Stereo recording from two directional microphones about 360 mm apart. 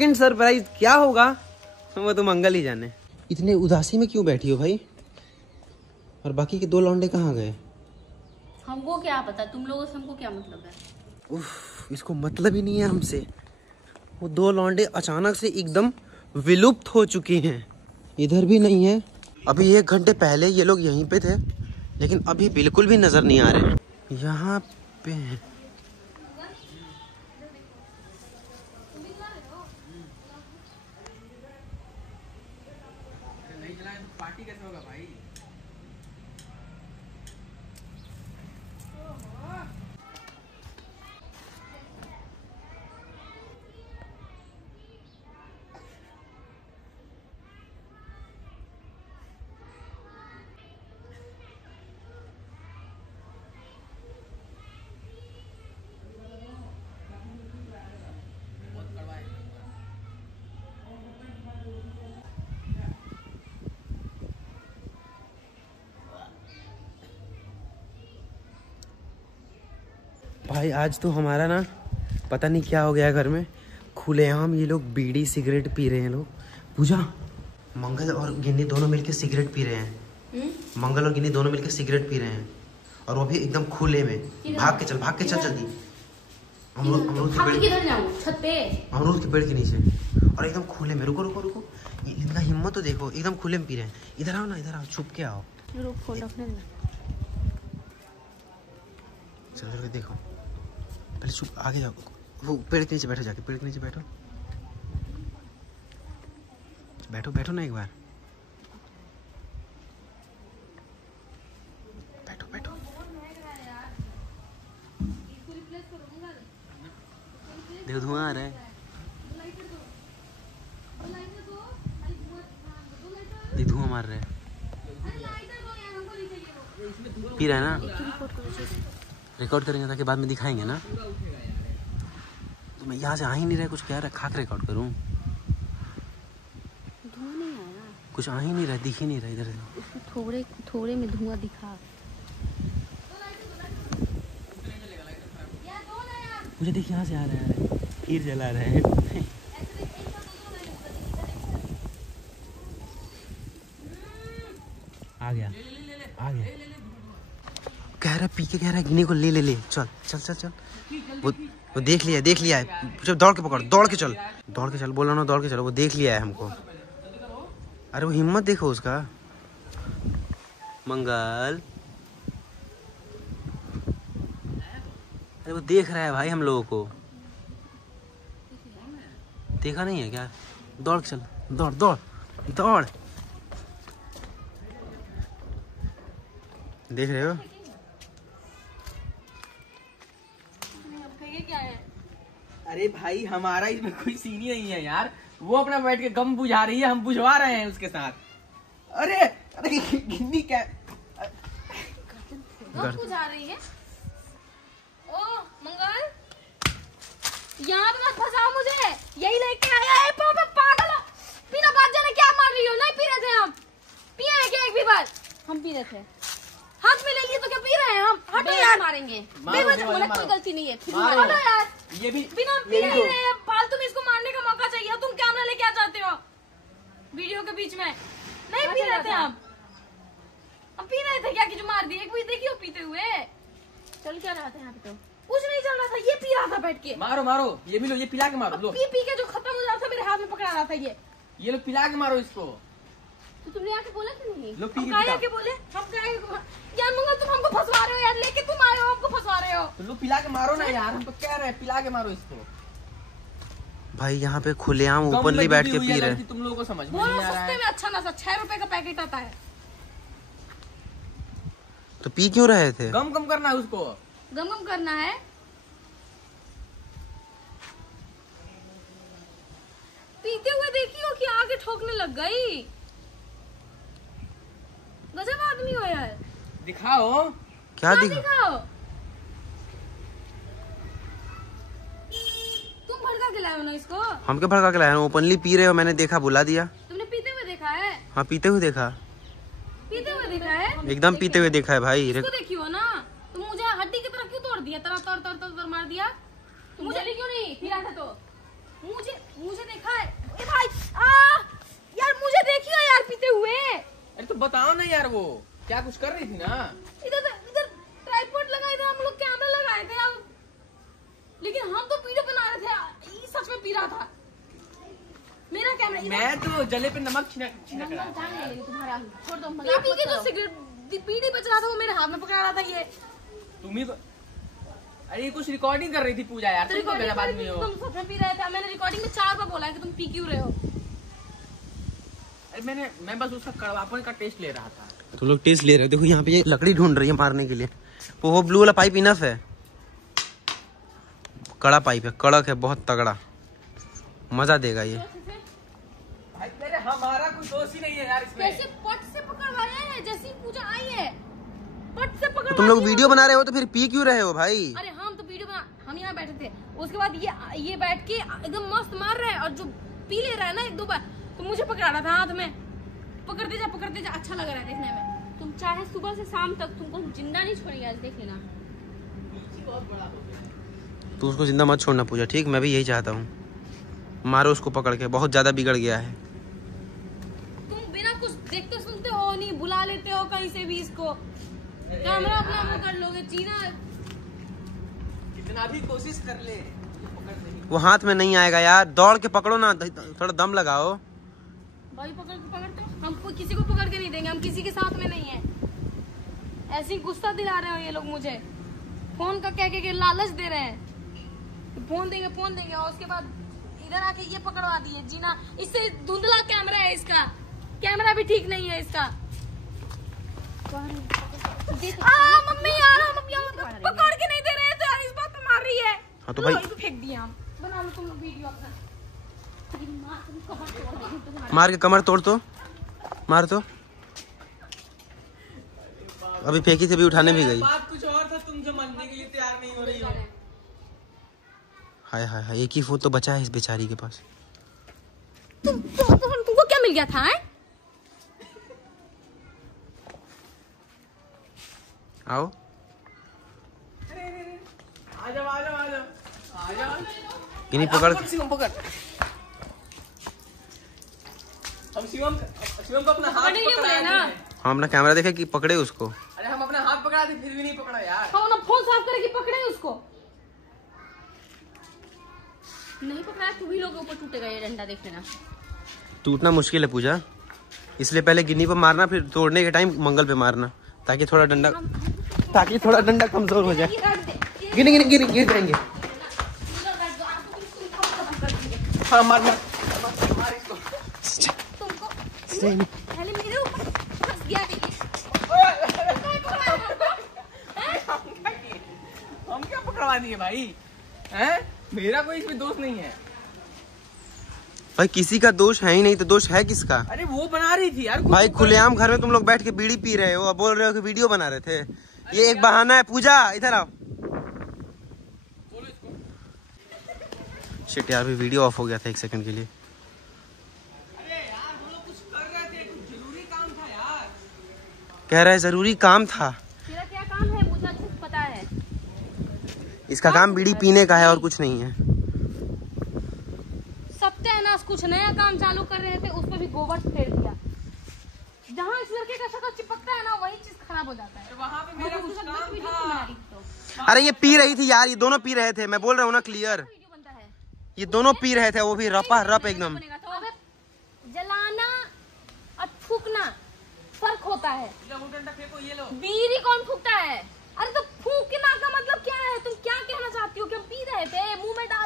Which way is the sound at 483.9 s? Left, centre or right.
Centre.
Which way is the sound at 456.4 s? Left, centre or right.
Centre.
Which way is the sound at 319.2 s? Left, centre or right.
Centre.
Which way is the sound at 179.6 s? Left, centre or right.
Centre.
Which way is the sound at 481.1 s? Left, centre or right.
Centre.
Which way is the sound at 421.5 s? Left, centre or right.
Centre.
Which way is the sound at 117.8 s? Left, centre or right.
Centre.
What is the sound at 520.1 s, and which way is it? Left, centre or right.
Speech, centre.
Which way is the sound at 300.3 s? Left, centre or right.
Centre.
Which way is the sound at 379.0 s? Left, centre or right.
Centre.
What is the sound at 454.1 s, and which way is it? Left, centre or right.
Speech, centre.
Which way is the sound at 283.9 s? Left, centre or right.
Centre.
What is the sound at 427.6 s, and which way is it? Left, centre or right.
A man's voice, centre.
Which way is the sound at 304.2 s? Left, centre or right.
Centre.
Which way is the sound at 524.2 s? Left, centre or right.
Left.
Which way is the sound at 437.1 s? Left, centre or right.
Centre.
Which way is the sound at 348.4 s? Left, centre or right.
Centre.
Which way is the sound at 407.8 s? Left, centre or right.
Centre.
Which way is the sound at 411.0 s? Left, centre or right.
Centre.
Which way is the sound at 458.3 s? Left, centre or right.
Centre.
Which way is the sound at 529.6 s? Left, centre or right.
Centre.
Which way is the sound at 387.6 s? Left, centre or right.
Centre.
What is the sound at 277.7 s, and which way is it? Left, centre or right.
Speech, centre.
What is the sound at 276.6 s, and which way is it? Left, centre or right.
Speech, centre.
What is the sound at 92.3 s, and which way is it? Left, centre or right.
A man's voice, centre.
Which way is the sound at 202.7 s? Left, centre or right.
Centre.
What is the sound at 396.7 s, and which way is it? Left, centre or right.
Speech, centre.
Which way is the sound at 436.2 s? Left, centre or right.
Centre.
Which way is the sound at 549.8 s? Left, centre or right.
Centre.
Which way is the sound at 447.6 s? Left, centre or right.
Centre.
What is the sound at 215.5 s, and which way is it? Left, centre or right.
A woman's voice, centre.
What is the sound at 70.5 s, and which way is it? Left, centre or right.
A man's voice, centre.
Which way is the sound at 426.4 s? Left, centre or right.
Centre.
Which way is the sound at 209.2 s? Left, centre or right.
Centre.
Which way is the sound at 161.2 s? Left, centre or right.
Centre.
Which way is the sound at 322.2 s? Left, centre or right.
Centre.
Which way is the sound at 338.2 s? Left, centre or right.
Centre.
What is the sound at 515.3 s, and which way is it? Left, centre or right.
Speech, centre.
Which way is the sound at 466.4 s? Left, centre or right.
Centre.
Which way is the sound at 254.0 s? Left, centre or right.
Centre.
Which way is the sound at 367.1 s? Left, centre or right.
Left.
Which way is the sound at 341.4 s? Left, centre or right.
Centre.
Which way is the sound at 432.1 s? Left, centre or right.
Centre.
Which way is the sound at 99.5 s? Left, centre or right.
Centre.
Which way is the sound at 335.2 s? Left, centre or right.
Centre.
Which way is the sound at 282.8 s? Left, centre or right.
Right.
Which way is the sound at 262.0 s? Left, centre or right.
Centre.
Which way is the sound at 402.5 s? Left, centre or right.
Centre.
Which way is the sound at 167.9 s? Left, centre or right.
Centre.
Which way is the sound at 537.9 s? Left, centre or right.
Centre.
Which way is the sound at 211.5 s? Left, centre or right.
Centre.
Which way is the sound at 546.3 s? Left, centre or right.
Centre.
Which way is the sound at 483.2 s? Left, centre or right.
Centre.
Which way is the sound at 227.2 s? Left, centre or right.
Centre.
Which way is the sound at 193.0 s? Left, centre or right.
Centre.